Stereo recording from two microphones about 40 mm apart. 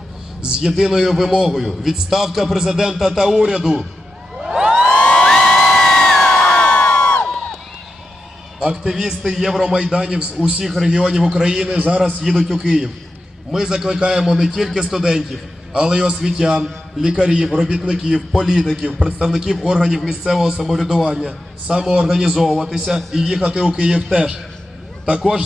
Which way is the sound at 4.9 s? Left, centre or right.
Left.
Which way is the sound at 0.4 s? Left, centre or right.
Centre.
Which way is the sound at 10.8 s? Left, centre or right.
Right.